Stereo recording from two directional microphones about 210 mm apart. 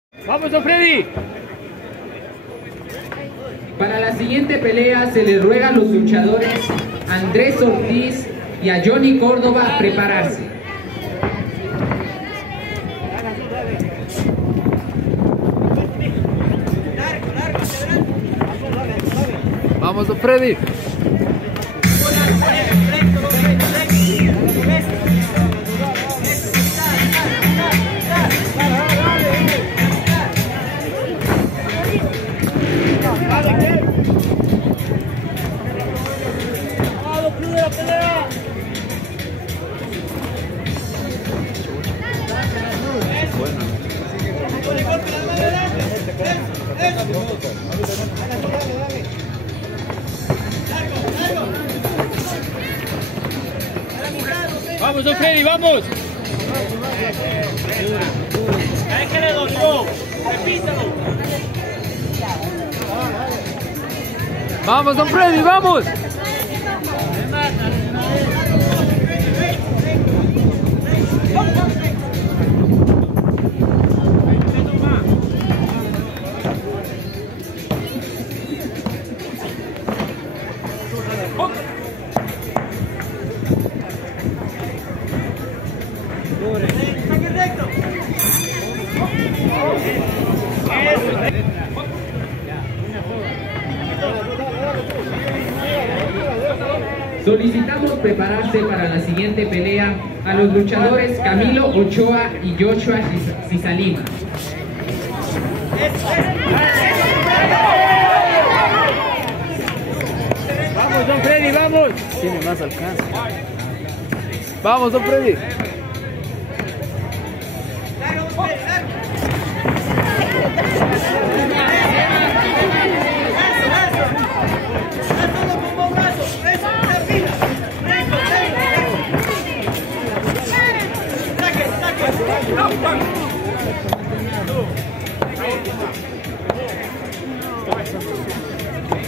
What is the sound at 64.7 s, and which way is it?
A man's voice, 5° left (ahead or behind).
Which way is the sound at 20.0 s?
5° right (ahead or behind).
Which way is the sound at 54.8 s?
35° left (ahead or behind).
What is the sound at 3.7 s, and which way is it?
Speech, 60° right (ahead or behind).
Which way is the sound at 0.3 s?
45° left (ahead or behind).